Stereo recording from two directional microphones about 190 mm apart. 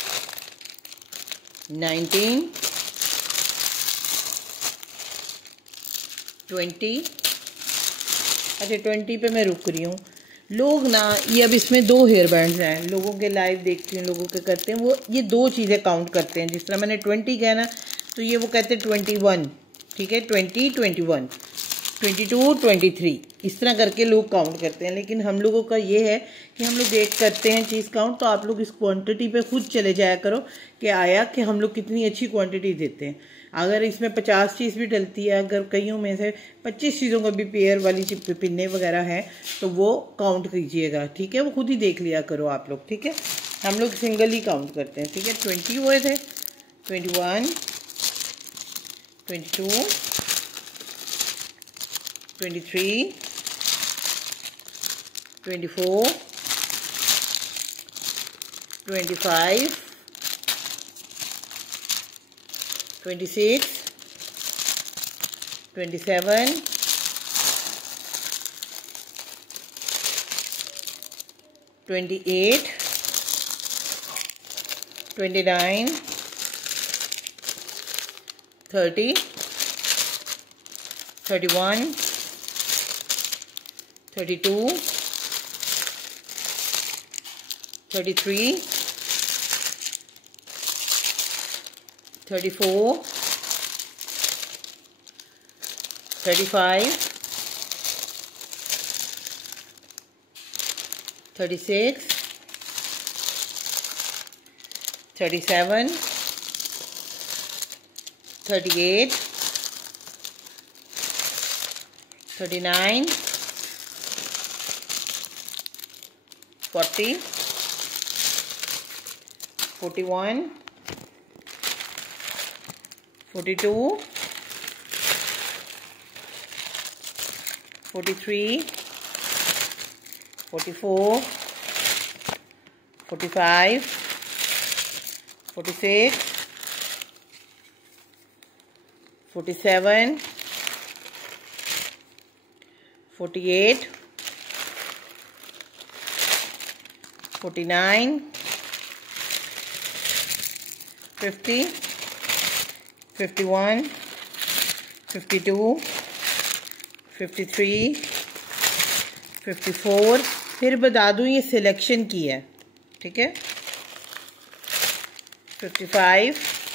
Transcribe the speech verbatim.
nineteen, twenty. अच्छा twenty पे मैं रुक रही हूँ। लोग ना ये अब इसमें दो हेयर बैंड्स हैं, लोगों के लाइव देखती हूँ, लोगों के करते हैं वो ये दो चीज़ें काउंट करते हैं। जिस तरह मैंने ट्वेंटी कहा ना तो ये वो कहते हैं ट्वेंटी वन, ठीक है, twenty, twenty one, twenty two, twenty three, इस तरह करके लोग काउंट करते हैं। लेकिन हम लोगों का ये है कि हम लोग देख करते हैं चीज़ काउंट, तो आप लोग इस क्वांटिटी पे खुद चले जाया करो कि आया कि हम लोग कितनी अच्छी क्वांटिटी देते हैं। अगर इसमें पचास चीज़ भी डलती है, अगर कईयों में से पच्चीस चीज़ों का भी पेयर वाली पिन्ने वगैरह हैं तो वो काउंट कीजिएगा, ठीक है, वो खुद ही देख लिया करो आप लोग, ठीक है। हम लोग सिंगल ही काउंट करते हैं, ठीक है। ट्वेंटी हुए थे, twenty one, twenty two, twenty three, twenty four, twenty five, twenty six, twenty seven, twenty eight, twenty nine, thirty, thirty one, thirty two, thirty three, thirty four, thirty five, thirty six, thirty seven, thirty eight, thirty nine, forty, forty one, forty two, forty three, forty four, forty five, forty six, forty seven, forty eight, forty nine, fifty, fifty one, fifty to, fifty three, fifty four. फिर बता दूँ ये selection की है, ठीक है, fifty five,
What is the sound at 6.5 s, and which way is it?
Speech, 10° right (ahead or behind).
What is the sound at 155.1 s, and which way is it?
Speech, 15° left (ahead or behind).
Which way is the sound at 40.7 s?
Centre (ahead or behind).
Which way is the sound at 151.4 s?
15° left (ahead or behind).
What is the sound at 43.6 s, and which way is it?
Speech, centre (ahead or behind).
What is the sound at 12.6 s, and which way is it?
Speech, 10° right (ahead or behind).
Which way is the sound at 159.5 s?
10° left (ahead or behind).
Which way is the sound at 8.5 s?
5° right (ahead or behind).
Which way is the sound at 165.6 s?
5° left (ahead or behind).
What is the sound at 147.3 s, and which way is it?
Speech, 5° left (ahead or behind).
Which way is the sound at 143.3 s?
5° left (ahead or behind).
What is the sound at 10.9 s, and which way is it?
Speech, 30° right (ahead or behind).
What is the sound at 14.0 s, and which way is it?
Speech, 15° right (ahead or behind).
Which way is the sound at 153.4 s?
10° left (ahead or behind).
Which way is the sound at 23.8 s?
5° right (ahead or behind).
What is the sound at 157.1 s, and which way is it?
Speech, 10° left (ahead or behind).